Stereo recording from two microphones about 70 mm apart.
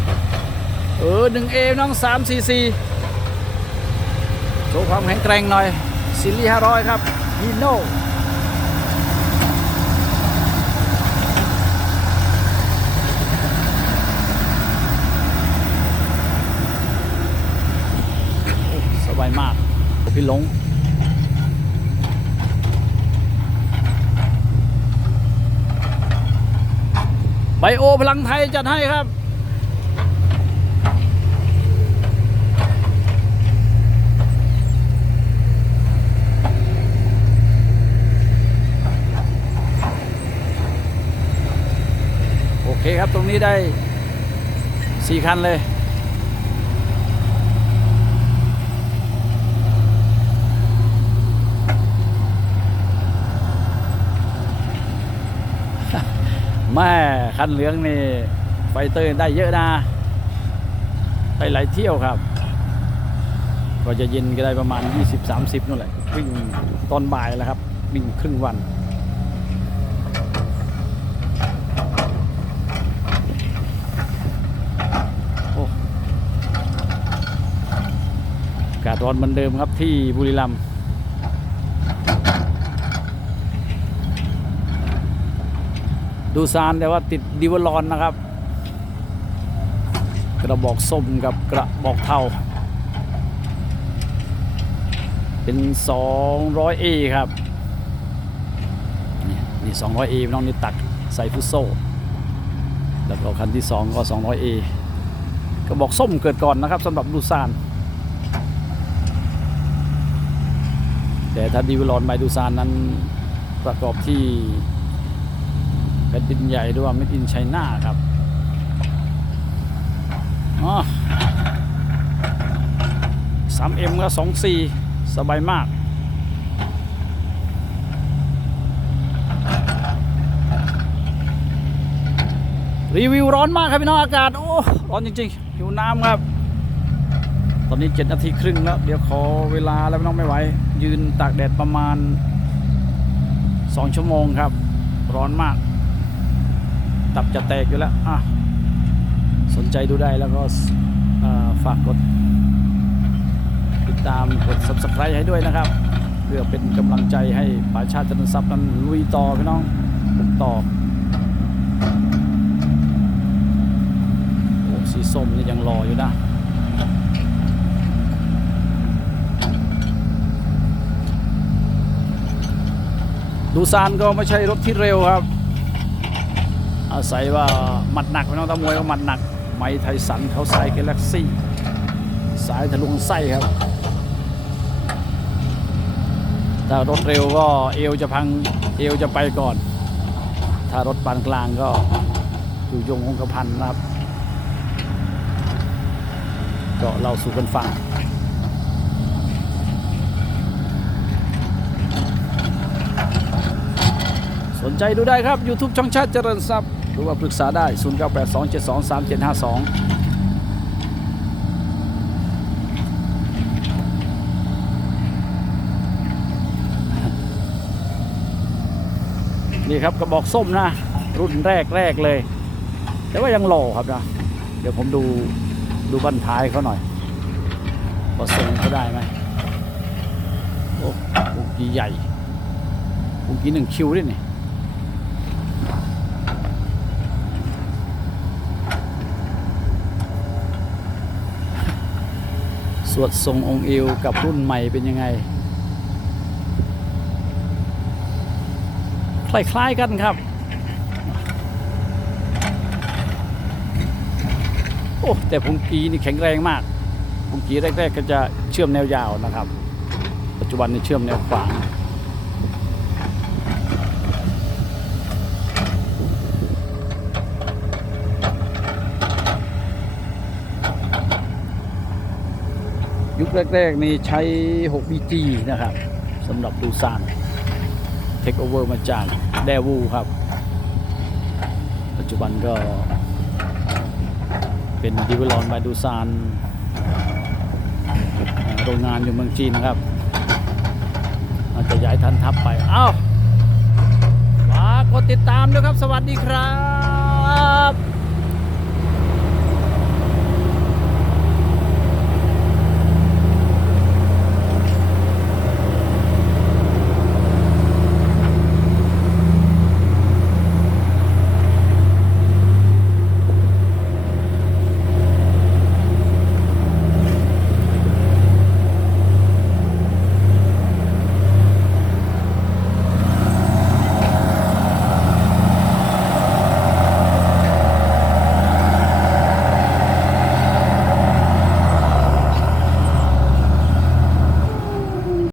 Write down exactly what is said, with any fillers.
เออ หนึ่งเอ น้อง สามซีซีโชว์ความแข็งแกร่งหน่อยซิลลี่ห้าร้อยครับฮีโน่สบายมากพี่หลงไบโอพลังไทยจัดให้ครับโอเคครับตรงนี้ได้สี่คันเลยแม่คันเหลืองนี่ไฟเตอร์ได้เยอะนะไปหลายเที่ยวครับก็จะเย็นก็ได้ประมาณ ยี่สิบ สามสิบ นั่นแหละวิ่งตอนบ่ายแล้วครับวิ่งครึ่งวันโอ้อากาศร้อนเหมือนเดิมครับที่บุรีรัมย์ดูซานแต่ว่าติดดิวลอนนะครับกระบอกส้มกับกระบอกเทาเป็นสองร้อยเอครับนี่สองร้อยเอน้องนี่ตักใส่ฟุตโซ่แล้วก็คันที่สองก็สองร้อยเอกระบอกส้มเกิดก่อนนะครับสำหรับดูซานแต่ถ้าดิวลอนใบดูซานนั้นประกอบที่แผ่นดินใหญ่ด้วยว่า Made in China ครับอ๋อ สามเอ็ม ก็ สองสี่ สบายมากรีวิวร้อนมากครับพี่น้องอากาศโอ้ร้อนจริงๆหิวน้ำครับตอนนี้เจ็ดนาทีครึ่งแล้วเดี๋ยวขอเวลาแล้วพี่น้องไม่ไหวยืนตากแดดประมาณสองชั่วโมงครับร้อนมากตับจะแตกอยู่แล้วอ่ะสนใจดูได้แล้วก็ฝากกดติดตามกด ซับสไครบ์ ให้ด้วยนะครับเพื่อเป็นกำลังใจให้ป่าชาติเจริญทรัพย์นั้นลุยต่อพี่น้องผมต่อโอ้สีส้มนี่ยังรออยู่นะดูซานก็ไม่ใช่รถที่เร็วครับอาศัยว่าหมัดหนักพี่น้องตะมวยก็หมัดหนัก ไมค์ไทสันเขาใส่แกลเล็กซี่สายทะลุไส้ครับถ้ารถเร็วก็เอวจะพังเอวจะไปก่อนถ้ารถปานกลางก็อยู่ยงคงกระพันนะครับก็เราสู่กันฟังสนใจดูได้ครับ YouTube ช่องชาติเจริญทรัพย์หรือว่าปรึกษาได้ศูนย์ เก้า แปด สอง เจ็ด สอง สาม เจ็ด ห้า สองนี่ครับกระบอกส้มนะรุ่นแรกแรกเลยแต่ว่ายังหล่อครับนะเดี๋ยวผมดูดูบั้นท้ายเขาหน่อยพอส่งเขาได้ไหมโอ้ปุกกี้ใหญ่ปุกกี้หนึ่งคิวด้วยนี่สวดทรงองค์เอวกับรุ่นใหม่เป็นยังไงคล้ายๆกันครับโอ้แต่พุงกีนี่แข็งแรงมากพุงกีแรกๆก็จะเชื่อมแนวยาวนะครับปัจจุบันนี่เชื่อมแนวขวางยุคแรกๆนี่ใช้ หก บี จี นะครับสำหรับดูซานเทคโอเวอร์มาจากแดวูครับปัจจุบันก็เป็นดิวลอนบายดูซานโรงงานอยู่เมืองจีนครับอาจจะย้ายทันทับไปอ้าวฝากกดติดตามด้วยครับสวัสดีครับ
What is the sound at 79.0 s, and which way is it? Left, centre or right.
Speech, centre.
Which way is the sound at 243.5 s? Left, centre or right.
Centre.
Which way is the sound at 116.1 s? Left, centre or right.
Centre.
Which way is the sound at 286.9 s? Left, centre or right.
Left.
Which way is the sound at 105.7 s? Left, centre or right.
Centre.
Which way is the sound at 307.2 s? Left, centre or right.
Centre.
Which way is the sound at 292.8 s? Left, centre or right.
Centre.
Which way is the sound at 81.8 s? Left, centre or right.
Left.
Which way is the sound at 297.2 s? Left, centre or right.
Centre.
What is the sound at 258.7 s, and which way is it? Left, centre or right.
Speech, right.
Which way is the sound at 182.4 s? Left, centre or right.
Centre.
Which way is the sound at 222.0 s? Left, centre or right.
Right.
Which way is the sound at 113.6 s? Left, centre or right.
Centre.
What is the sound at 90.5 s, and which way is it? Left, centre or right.
Speech, centre.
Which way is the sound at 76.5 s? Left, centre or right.
Left.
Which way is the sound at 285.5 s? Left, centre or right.
Centre.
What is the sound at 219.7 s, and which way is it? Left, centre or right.
Speech, centre.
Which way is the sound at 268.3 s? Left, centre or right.
Right.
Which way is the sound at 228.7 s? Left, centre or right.
Centre.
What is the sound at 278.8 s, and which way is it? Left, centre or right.
Speech, centre.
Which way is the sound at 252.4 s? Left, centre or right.
Centre.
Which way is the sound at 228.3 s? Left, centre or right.
Centre.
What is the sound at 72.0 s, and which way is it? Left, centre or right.
Mechanisms, left.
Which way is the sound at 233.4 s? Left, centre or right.
Centre.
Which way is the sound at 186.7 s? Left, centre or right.
Centre.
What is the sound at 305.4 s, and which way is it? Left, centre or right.
Vehicle, right.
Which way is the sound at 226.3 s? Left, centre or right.
Right.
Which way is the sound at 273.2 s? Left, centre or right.
Centre.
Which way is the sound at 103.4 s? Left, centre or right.
Centre.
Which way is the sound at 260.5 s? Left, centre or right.
Centre.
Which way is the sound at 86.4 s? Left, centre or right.
Centre.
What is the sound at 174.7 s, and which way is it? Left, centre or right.
Speech, centre.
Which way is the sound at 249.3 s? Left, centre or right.
Centre.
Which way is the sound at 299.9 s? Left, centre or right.
Centre.